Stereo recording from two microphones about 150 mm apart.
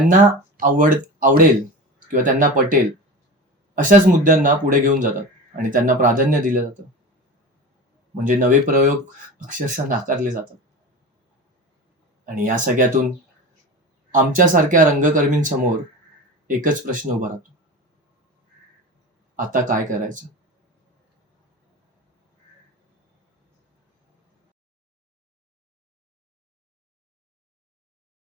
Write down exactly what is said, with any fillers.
त्यांना आवड आवडेल किंवा त्यांना पटेल अशाच मुद्द्यांना पुढे घेऊन जातात आणि त्यांना प्राधान्य दिलं जातं. म्हणजे नवे प्रयोग अक्षरशः नाकारले जातात. आणि या सगळ्यातून आमच्यासारख्या रंगकर्मींसमोर एकच प्रश्न उभा राहतो, आता काय करायचं?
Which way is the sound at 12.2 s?
60° right (ahead or behind).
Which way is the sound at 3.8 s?
60° right (ahead or behind).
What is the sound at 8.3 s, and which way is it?
Speech, 60° right (ahead or behind).